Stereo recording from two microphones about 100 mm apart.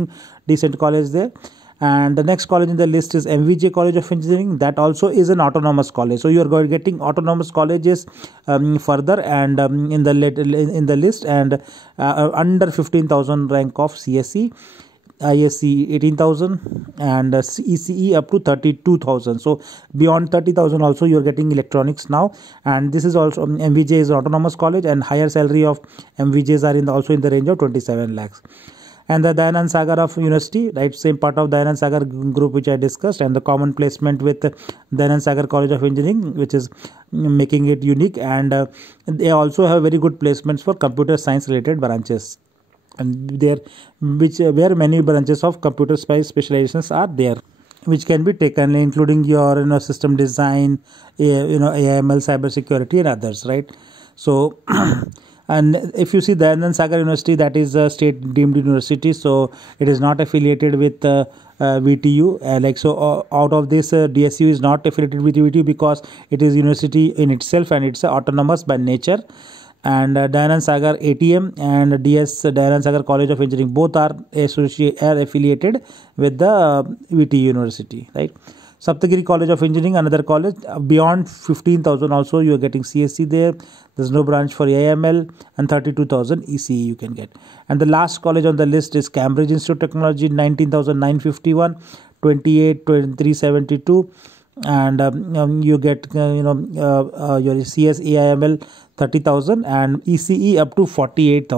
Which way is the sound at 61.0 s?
50° right (ahead or behind).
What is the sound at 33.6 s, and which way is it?
Speech, 40° right (ahead or behind).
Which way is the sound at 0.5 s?
40° right (ahead or behind).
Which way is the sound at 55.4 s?
50° right (ahead or behind).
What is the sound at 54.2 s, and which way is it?
Speech, 40° right (ahead or behind).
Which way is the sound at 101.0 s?
70° right (ahead or behind).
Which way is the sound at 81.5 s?
40° right (ahead or behind).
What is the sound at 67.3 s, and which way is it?
Speech, 65° right (ahead or behind).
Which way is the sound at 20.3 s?
40° right (ahead or behind).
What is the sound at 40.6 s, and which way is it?
Speech, 40° right (ahead or behind).